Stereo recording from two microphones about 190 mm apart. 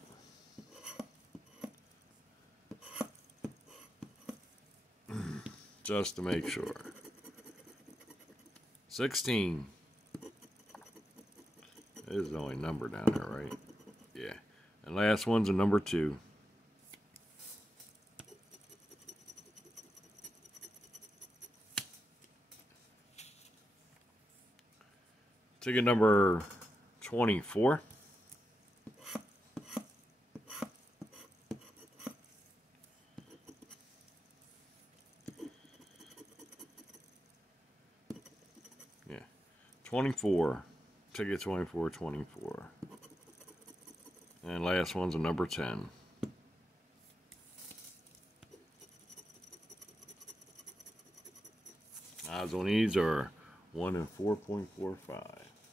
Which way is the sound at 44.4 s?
5° left (ahead or behind).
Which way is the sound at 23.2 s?
35° left (ahead or behind).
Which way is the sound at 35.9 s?
Centre (ahead or behind).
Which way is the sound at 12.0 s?
Centre (ahead or behind).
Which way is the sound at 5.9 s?
5° left (ahead or behind).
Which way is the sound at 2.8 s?
Centre (ahead or behind).